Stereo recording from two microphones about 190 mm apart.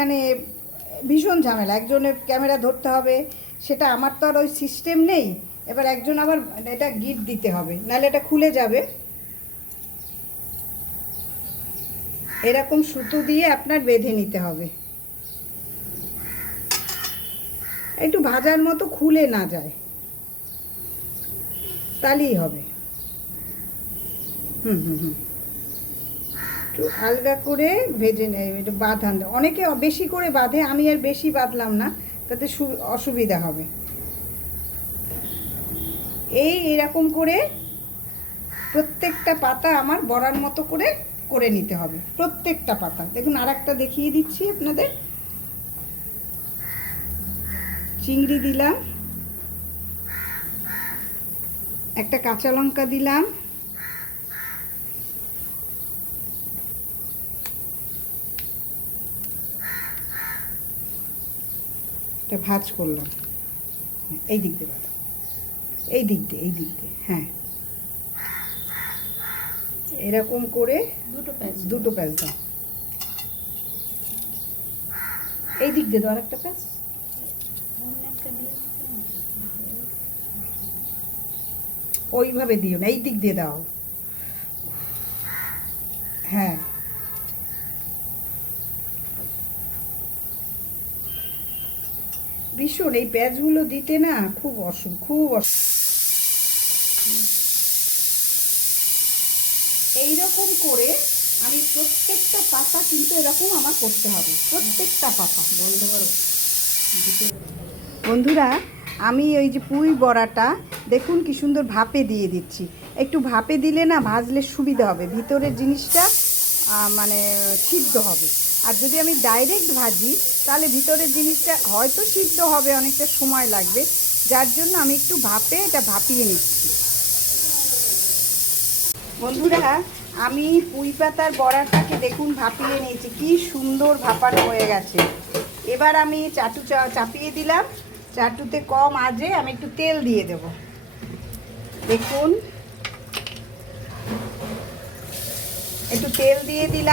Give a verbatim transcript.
মানে ভীষণ ঝামেলা, একজনের ক্যামেরা ধরতে হবে, সেটা আমার তো আর ওই সিস্টেম নেই। এবার একজন আবার এটা গিফট দিতে হবে, নাহলে এটা খুলে যাবে। এরকম সুতো দিয়ে আপনার বেঁধে নিতে হবে, একটু ভাজার মতো খুলে না যায়, তাহলেই হবে। হুম হুম হুম একটু আলগা করে ভেজে নেয়, একটু বাঁধান। অনেকে বেশি করে বাঁধে, আমি আর বেশি বাঁধলাম না, তাতে অসুবিধা হবে। এই এরকম করে প্রত্যেকটা পাতা আমার বড়ার মতো করে করে নিতে হবে, প্রত্যেকটা পাতা। দেখুন আর একটা দেখিয়ে দিচ্ছি আপনাদের। চিংড়ি দিলাম, একটা কাঁচা লঙ্কা দিলাম, এটা ভাজ করলাম, এই দিক দিয়ে ভালো, এই দিক দিয়ে এই দিক দিয়ে হ্যাঁ, এরকম করে দুটো প্যাঁচ দুটো প্যাঁচ দাও, এই দিক দিয়ে দাও আর একটা প্যাঁচ। ওইভাবে দিও না, এই দিক দিয়ে দাও, হ্যাঁ ভীষণ এই প্যাঁচগুলো দিতে না খুব অসুখ, খুব অসুখ। এইরকম করে আমি প্রত্যেকটা পাতা কিন্তু এরকম আমার করতে হবে, প্রত্যেকটা পাতা। বন্ধ করো বন্ধুরা। আমি ওই যে পুঁই বড়াটা দেখুন কি সুন্দর ভাপে দিয়ে দিচ্ছি। একটু ভাপে দিলে না ভাজলে সুবিধা হবে, ভিতরের জিনিসটা মানে সিদ্ধ হবে। আর যদি আমি ডাইরেক্ট ভাজি তাহলে ভিতরের জিনিসটা হয়তো সিদ্ধ হবে, অনেকটা সময় লাগবে, যার জন্য আমি একটু ভাপে এটা ভাপিয়ে নিচ্ছি। বন্ধুরা আমি পুঁই পাতার বড়াটাকে দেখুন ভাপিয়ে নিয়েছি, কি সুন্দর ভাপানো হয়ে গেছে। এবার আমি চাটু চাপিয়ে দিলাম, চাটুতে কম আজে আমি একটু তেল দিয়ে দেব। দেখুন একটু তেল দিয়ে দিলাম।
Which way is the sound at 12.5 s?
35° left (ahead or behind).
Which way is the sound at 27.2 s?
30° left (ahead or behind).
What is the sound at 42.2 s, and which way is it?
A woman's voice, 35° left (ahead or behind).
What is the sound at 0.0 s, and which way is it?
A woman's voice, 40° left (ahead or behind).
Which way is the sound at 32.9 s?
40° left (ahead or behind).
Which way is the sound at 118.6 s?
15° right (ahead or behind).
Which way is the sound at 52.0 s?
45° left (ahead or behind).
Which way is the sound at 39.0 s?
35° left (ahead or behind).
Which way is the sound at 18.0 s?
35° left (ahead or behind).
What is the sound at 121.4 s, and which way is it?
A woman's voice, 15° right (ahead or behind).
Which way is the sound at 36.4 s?
35° left (ahead or behind).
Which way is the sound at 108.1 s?
15° right (ahead or behind).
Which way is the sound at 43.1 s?
45° left (ahead or behind).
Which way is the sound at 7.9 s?
35° left (ahead or behind).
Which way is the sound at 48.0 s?
35° left (ahead or behind).